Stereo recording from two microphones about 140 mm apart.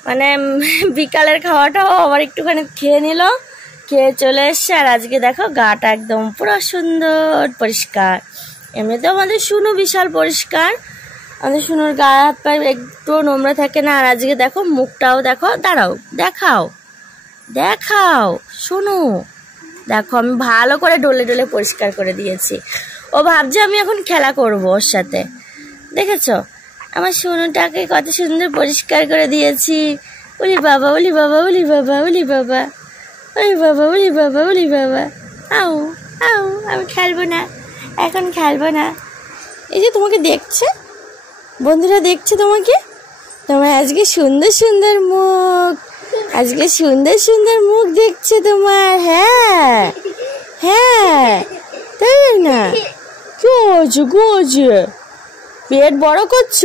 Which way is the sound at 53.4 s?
30° left (ahead or behind).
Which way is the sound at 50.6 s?
30° left (ahead or behind).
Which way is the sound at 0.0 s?
5° right (ahead or behind).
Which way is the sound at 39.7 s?
35° left (ahead or behind).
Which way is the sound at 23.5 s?
5° left (ahead or behind).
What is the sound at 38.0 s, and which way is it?
Speech, 5° left (ahead or behind).